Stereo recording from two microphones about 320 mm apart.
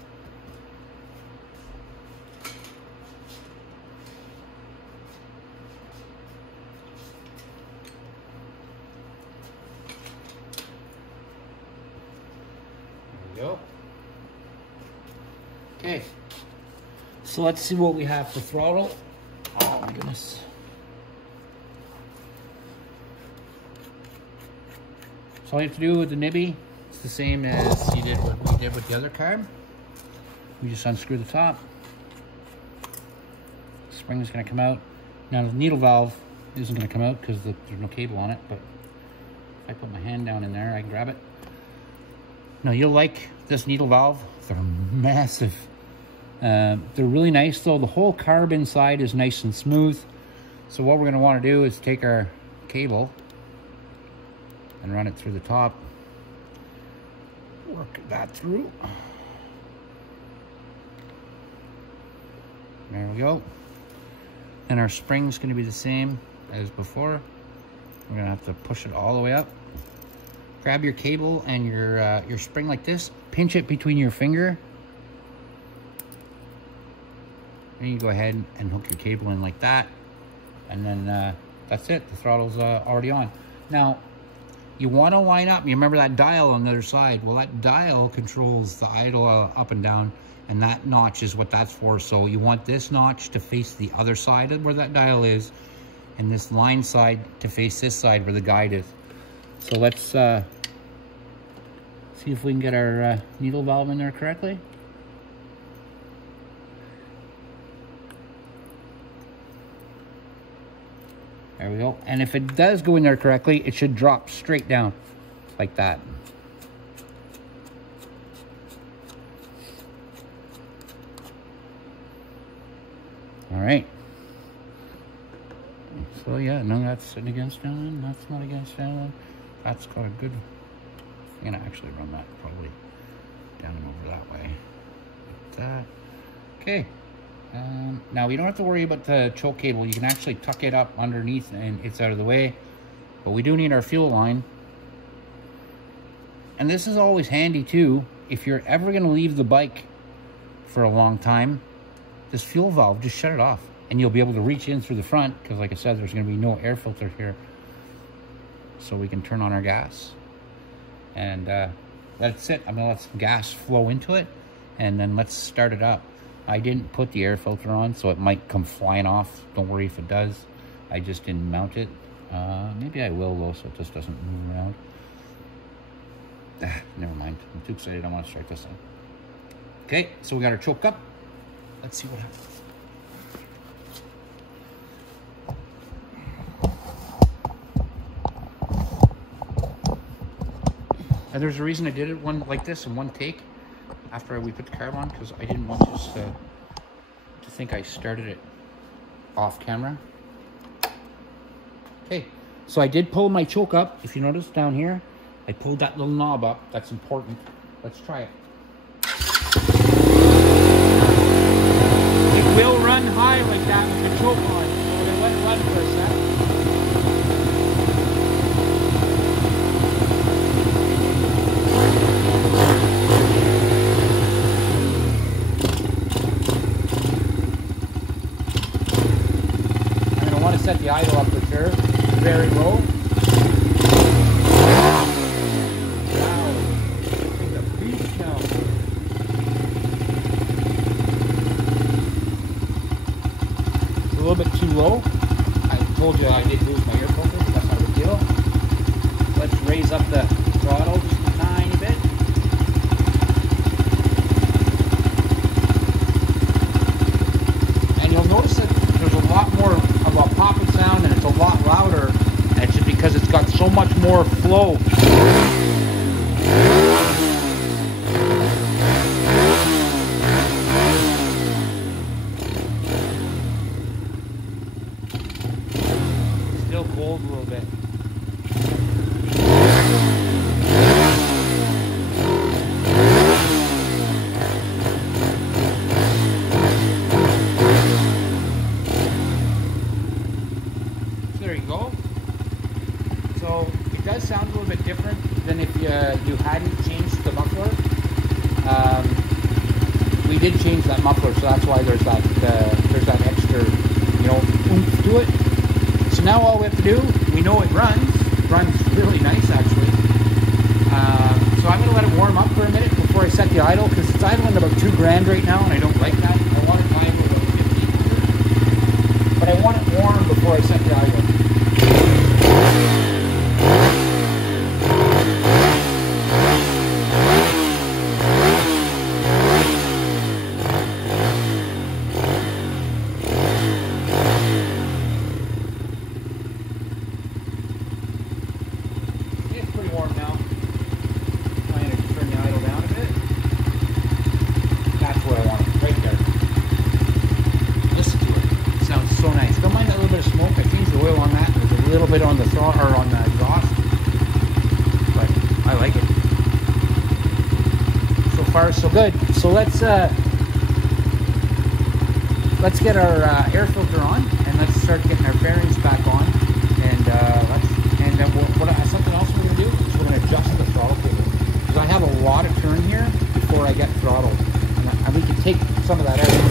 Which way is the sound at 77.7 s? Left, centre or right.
Right.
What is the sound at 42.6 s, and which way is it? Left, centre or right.
A man's voice, right.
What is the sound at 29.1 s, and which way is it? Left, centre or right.
A man's voice, right.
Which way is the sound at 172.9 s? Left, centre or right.
Right.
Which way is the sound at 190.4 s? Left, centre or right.
Centre.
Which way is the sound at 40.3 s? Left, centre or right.
Right.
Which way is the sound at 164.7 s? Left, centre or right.
Right.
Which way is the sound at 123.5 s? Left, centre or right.
Right.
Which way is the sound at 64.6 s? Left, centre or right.
Right.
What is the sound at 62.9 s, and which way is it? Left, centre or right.
Speech, right.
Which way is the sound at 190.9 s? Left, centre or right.
Centre.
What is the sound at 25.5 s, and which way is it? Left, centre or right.
A man's voice, right.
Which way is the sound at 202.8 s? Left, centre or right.
Centre.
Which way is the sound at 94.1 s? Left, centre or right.
Right.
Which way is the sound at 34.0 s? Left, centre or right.
Right.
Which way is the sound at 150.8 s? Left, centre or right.
Right.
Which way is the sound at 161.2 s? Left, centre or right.
Right.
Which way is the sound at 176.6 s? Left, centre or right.
Right.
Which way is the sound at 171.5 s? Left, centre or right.
Right.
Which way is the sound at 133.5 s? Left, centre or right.
Right.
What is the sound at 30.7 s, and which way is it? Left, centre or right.
A man's voice, right.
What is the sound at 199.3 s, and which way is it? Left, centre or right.
Speech, centre.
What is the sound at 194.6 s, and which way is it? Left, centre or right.
Speech, centre.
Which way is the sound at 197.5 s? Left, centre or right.
Centre.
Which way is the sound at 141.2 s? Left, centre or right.
Right.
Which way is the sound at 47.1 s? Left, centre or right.
Right.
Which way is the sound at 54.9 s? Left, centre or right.
Right.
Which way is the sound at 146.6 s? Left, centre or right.
Right.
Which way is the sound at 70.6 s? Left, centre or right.
Right.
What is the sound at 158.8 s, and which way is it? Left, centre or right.
A man's voice, right.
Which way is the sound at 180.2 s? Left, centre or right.
Right.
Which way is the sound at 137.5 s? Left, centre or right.
Right.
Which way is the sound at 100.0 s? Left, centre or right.
Right.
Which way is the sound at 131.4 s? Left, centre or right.
Right.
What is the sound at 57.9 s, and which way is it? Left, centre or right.
Speech, right.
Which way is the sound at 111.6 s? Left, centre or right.
Right.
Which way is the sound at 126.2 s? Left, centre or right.
Right.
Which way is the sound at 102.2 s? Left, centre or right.
Right.